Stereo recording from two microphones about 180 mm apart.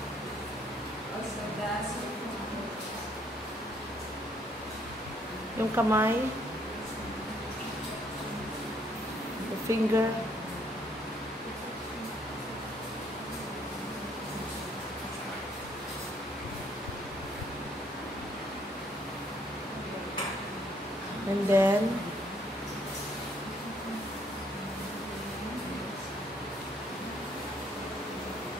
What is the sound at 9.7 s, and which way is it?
Speech, 15° right (ahead or behind).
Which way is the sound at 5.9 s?
15° right (ahead or behind).